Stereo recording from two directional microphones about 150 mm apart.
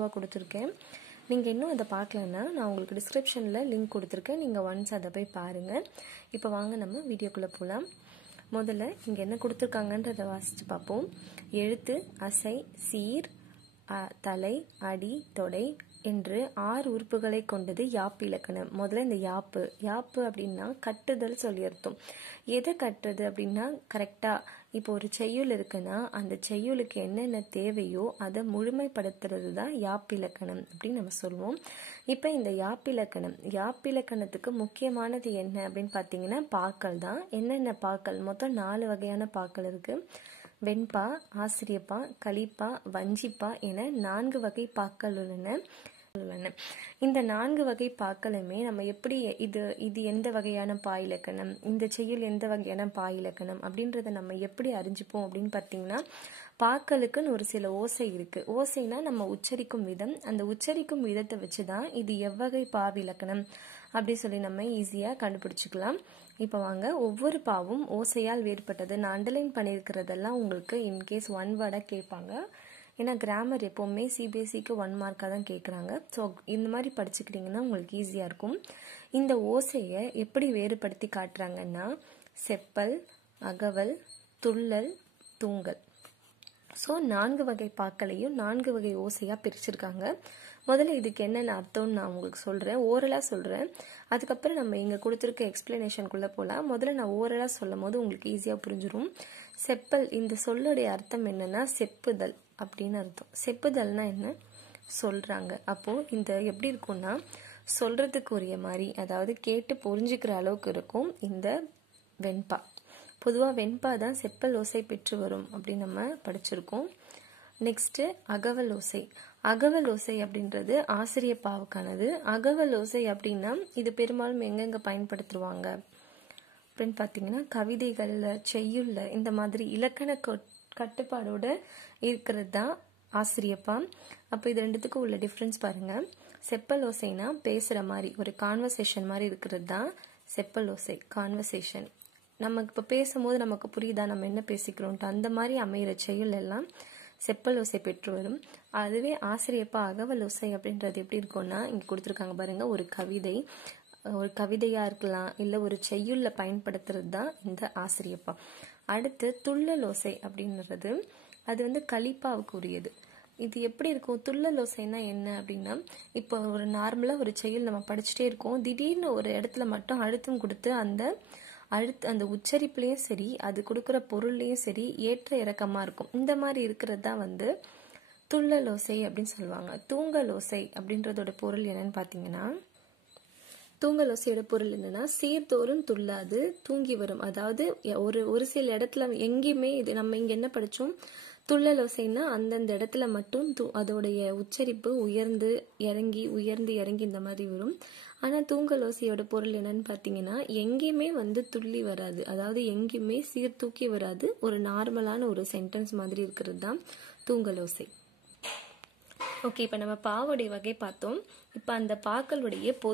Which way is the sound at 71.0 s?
20° right (ahead or behind).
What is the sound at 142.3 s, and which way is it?
A woman's voice, 20° right (ahead or behind).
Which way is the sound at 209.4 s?
10° left (ahead or behind).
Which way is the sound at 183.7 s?
20° right (ahead or behind).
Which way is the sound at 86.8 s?
15° right (ahead or behind).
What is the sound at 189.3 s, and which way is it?
A woman's voice, 30° right (ahead or behind).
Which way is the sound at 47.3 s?
15° right (ahead or behind).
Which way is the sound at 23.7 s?
15° right (ahead or behind).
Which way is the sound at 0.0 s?
15° right (ahead or behind).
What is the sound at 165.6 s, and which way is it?
A woman's voice, 20° right (ahead or behind).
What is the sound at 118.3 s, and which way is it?
A woman's voice, 20° right (ahead or behind).